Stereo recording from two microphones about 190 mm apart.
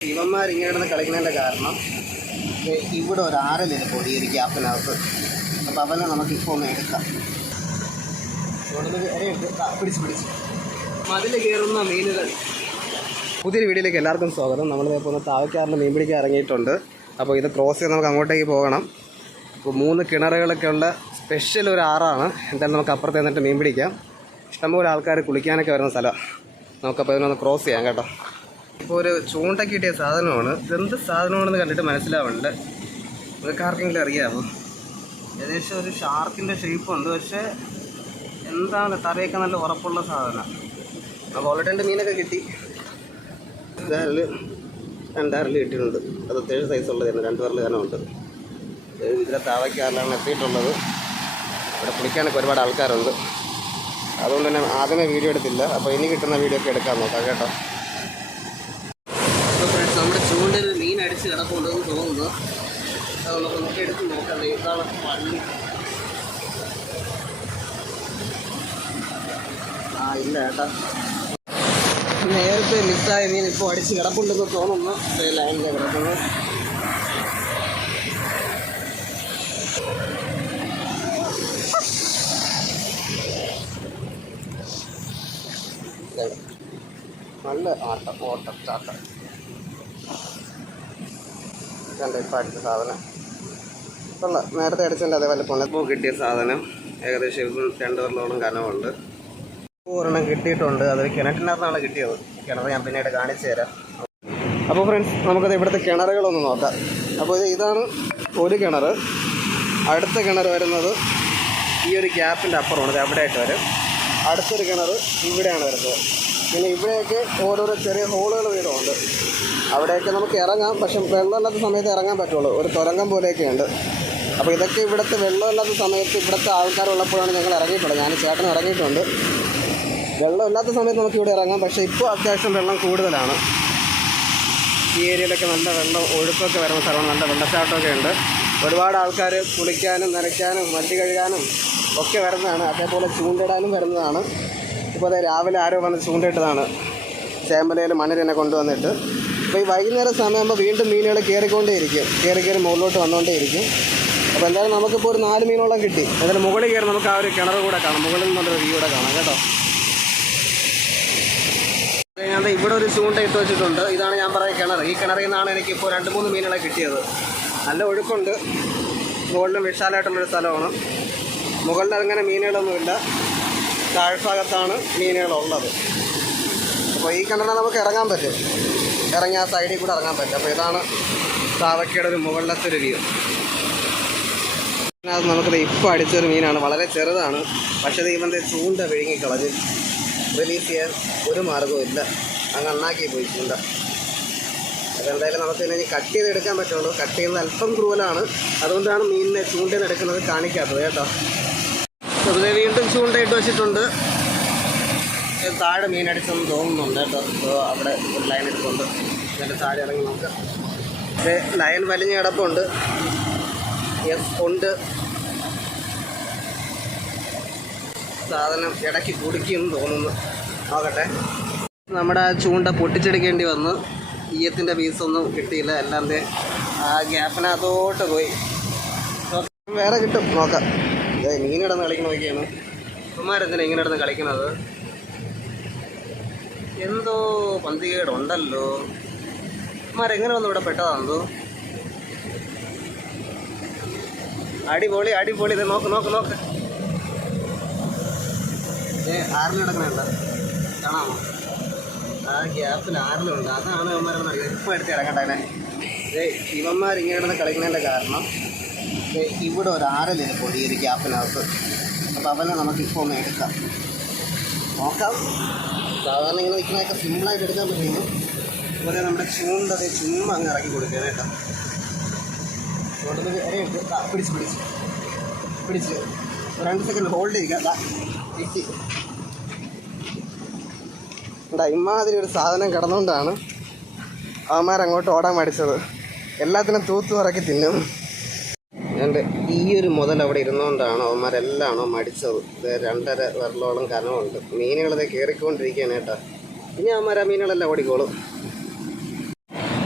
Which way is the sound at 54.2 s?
5° right (ahead or behind).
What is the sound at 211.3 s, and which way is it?
Speech, 15° right (ahead or behind).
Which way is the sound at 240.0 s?
15° right (ahead or behind).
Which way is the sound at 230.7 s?
45° left (ahead or behind).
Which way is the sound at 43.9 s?
Centre (ahead or behind).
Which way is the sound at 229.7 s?
15° right (ahead or behind).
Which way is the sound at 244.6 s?
5° left (ahead or behind).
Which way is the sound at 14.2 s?
25° right (ahead or behind).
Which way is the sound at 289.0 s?
Centre (ahead or behind).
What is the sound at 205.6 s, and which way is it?
Speech, centre (ahead or behind).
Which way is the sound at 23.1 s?
20° right (ahead or behind).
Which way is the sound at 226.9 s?
15° right (ahead or behind).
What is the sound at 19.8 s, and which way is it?
Speech, 20° right (ahead or behind).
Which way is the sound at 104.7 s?
5° right (ahead or behind).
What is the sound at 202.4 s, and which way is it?
Speech, 5° right (ahead or behind).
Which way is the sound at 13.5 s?
Centre (ahead or behind).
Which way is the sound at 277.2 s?
15° right (ahead or behind).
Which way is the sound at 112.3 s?
5° left (ahead or behind).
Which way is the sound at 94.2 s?
10° right (ahead or behind).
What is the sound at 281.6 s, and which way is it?
Speech, 10° right (ahead or behind).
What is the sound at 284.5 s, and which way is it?
Speech, 5° right (ahead or behind).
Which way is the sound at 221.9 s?
5° right (ahead or behind).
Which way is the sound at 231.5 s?
10° right (ahead or behind).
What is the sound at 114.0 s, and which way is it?
Speech, 10° right (ahead or behind).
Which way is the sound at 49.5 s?
Centre (ahead or behind).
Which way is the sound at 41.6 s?
20° right (ahead or behind).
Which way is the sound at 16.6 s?
20° right (ahead or behind).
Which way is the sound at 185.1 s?
Centre (ahead or behind).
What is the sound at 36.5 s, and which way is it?
Speech, 5° right (ahead or behind).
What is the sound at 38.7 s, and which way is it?
Speech, 5° right (ahead or behind).